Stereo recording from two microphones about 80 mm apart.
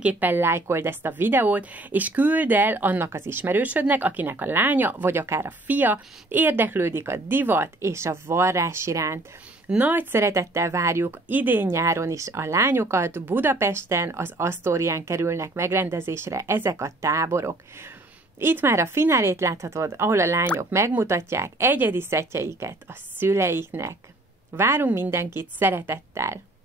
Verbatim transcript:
Képpen lájkold ezt a videót, és küld el annak az ismerősödnek, akinek a lánya, vagy akár a fia érdeklődik a divat és a varrás iránt. Nagy szeretettel várjuk idén-nyáron is a lányokat, Budapesten, az Asztórián kerülnek megrendezésre ezek a táborok. Itt már a finálét láthatod, ahol a lányok megmutatják egyedi szettjeiket a szüleiknek. Várunk mindenkit szeretettel!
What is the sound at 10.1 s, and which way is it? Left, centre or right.
Speech, right.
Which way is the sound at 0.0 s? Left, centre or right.
Right.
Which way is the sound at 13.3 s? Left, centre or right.
Right.